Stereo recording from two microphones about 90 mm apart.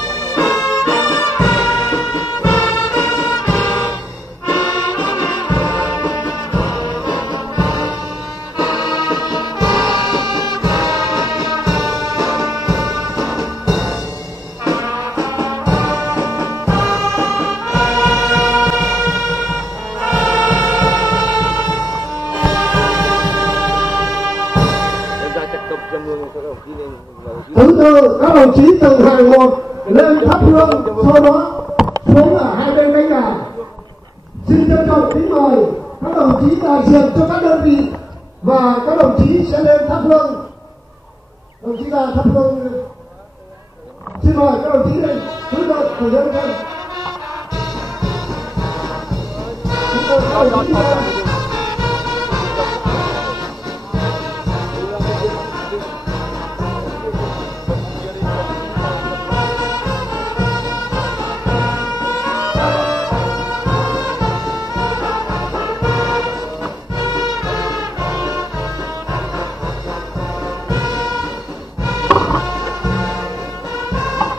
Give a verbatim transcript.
Thứ tự các đồng chí từ hàng một lên thắp hương, sau đó xuống ở hai bên cánh đàn. Xin trân trọng kính mời các đồng chí đại diện cho các đơn vị và các đồng chí sẽ lên thắp hương. Đồng chí ra thắp hương. Xin mời các đồng chí lên thứ tự của dân dân. Các đồng chí lên.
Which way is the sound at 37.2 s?
Centre (ahead or behind).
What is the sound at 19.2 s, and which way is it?
Music, centre (ahead or behind).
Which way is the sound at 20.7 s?
45° left (ahead or behind).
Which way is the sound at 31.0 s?
Centre (ahead or behind).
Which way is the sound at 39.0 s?
Centre (ahead or behind).